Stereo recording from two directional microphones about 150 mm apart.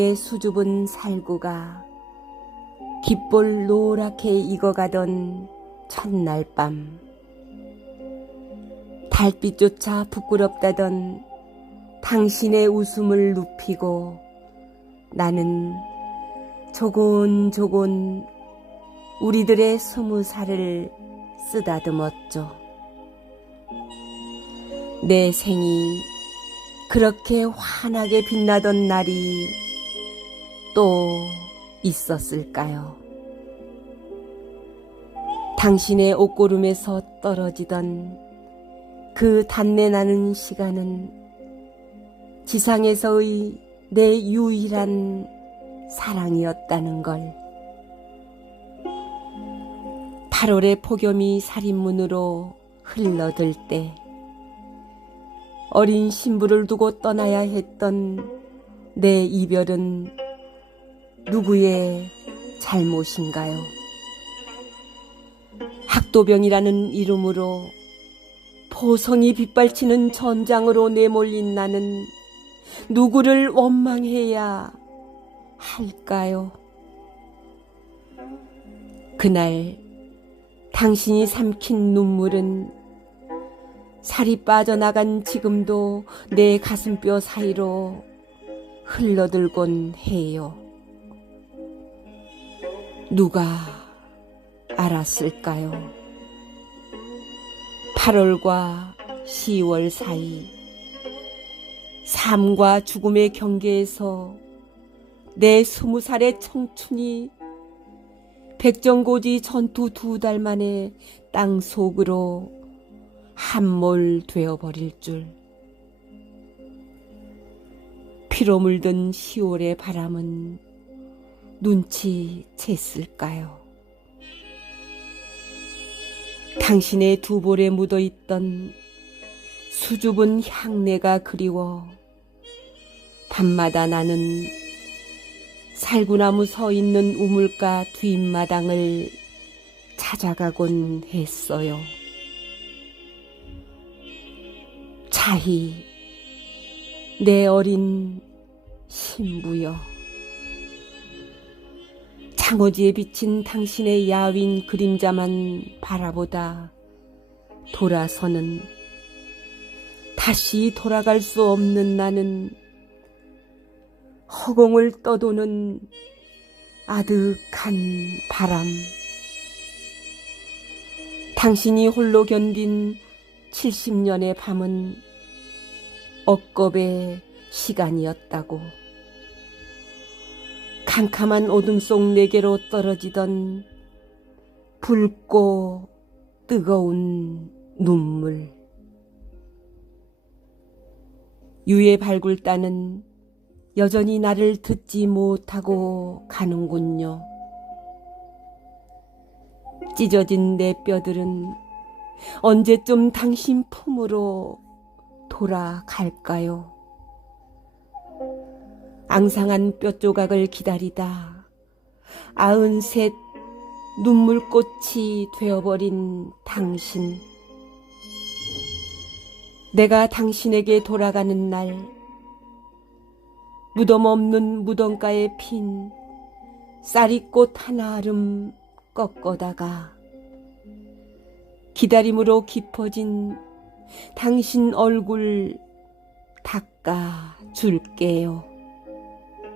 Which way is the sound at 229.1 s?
30° right (ahead or behind).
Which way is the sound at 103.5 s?
35° right (ahead or behind).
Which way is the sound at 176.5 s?
25° right (ahead or behind).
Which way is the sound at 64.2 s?
30° right (ahead or behind).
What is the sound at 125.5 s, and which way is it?
Music, 40° right (ahead or behind).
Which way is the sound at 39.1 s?
25° right (ahead or behind).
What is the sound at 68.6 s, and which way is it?
Speech, 35° right (ahead or behind).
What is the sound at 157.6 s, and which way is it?
Speech, 35° right (ahead or behind).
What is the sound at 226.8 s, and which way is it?
Speech, 35° right (ahead or behind).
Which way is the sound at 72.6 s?
30° right (ahead or behind).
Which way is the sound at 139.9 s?
45° right (ahead or behind).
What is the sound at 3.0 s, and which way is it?
Speech, 30° right (ahead or behind).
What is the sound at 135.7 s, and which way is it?
Speech, 40° right (ahead or behind).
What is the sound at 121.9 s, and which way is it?
Speech, 35° right (ahead or behind).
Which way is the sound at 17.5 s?
20° right (ahead or behind).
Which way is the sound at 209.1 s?
40° right (ahead or behind).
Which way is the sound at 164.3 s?
20° right (ahead or behind).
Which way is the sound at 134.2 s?
20° right (ahead or behind).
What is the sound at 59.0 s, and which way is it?
Speech, 25° right (ahead or behind).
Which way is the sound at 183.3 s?
15° right (ahead or behind).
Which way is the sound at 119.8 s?
40° right (ahead or behind).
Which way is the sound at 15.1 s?
20° right (ahead or behind).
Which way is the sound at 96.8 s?
25° right (ahead or behind).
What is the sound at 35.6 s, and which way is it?
Speech, 30° right (ahead or behind).